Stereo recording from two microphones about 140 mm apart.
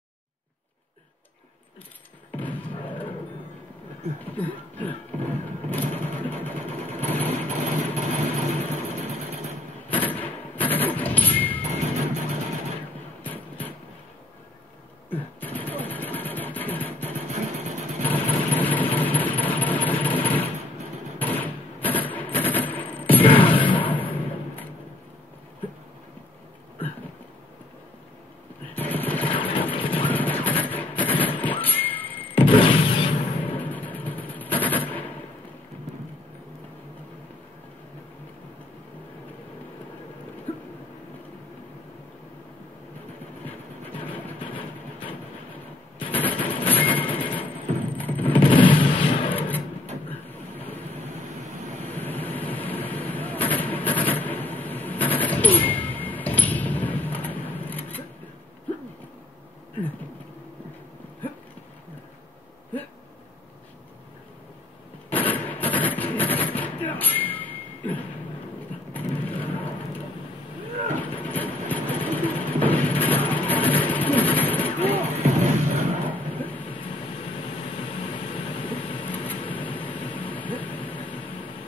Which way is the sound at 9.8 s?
10° left (ahead or behind).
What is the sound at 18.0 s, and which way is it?
Engine, 10° left (ahead or behind).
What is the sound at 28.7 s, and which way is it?
Vehicle, 15° left (ahead or behind).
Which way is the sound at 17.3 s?
55° right (ahead or behind).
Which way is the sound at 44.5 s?
40° left (ahead or behind).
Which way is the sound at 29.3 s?
40° left (ahead or behind).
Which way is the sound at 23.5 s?
35° left (ahead or behind).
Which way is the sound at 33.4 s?
10° left (ahead or behind).